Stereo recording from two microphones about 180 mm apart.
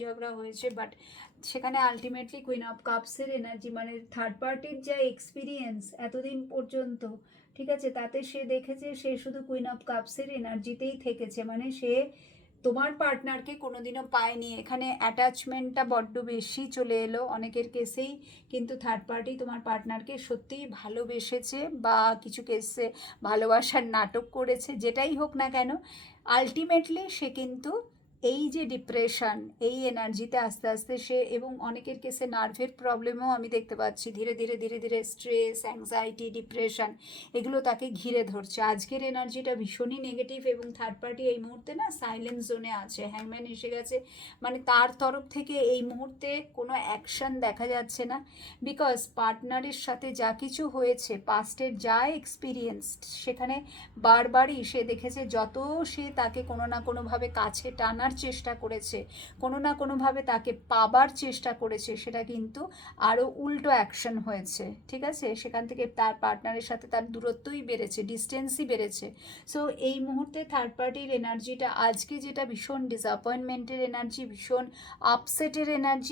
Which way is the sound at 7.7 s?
15° left (ahead or behind).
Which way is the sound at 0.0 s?
25° left (ahead or behind).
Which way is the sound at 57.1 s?
20° left (ahead or behind).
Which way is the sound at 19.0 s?
25° left (ahead or behind).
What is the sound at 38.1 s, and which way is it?
Speech, 25° left (ahead or behind).